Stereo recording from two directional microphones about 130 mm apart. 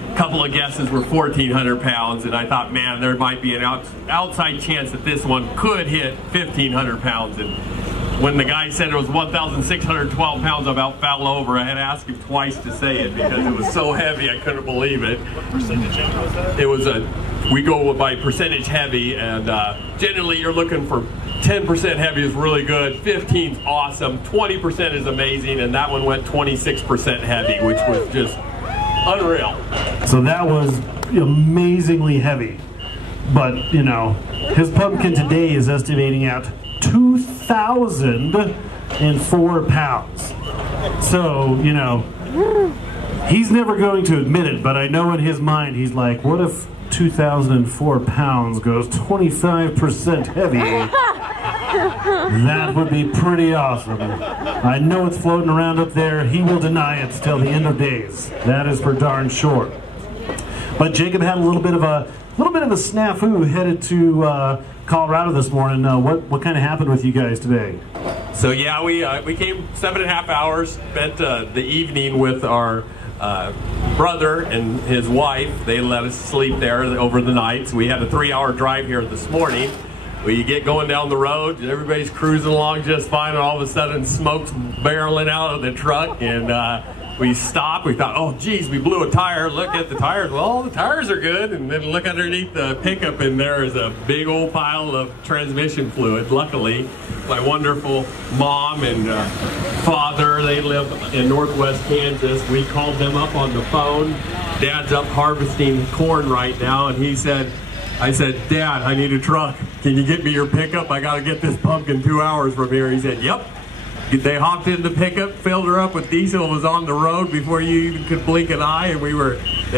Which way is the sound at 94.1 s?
20° left (ahead or behind).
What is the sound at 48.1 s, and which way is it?
A man's voice, 15° right (ahead or behind).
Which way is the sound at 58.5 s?
15° right (ahead or behind).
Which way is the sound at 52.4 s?
15° right (ahead or behind).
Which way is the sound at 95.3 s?
30° left (ahead or behind).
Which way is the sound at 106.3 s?
15° right (ahead or behind).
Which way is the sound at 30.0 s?
15° right (ahead or behind).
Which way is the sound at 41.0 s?
15° right (ahead or behind).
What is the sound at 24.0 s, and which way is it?
A man's voice, 15° right (ahead or behind).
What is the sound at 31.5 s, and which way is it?
A man's voice, 15° right (ahead or behind).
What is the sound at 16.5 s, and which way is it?
Speech, 15° right (ahead or behind).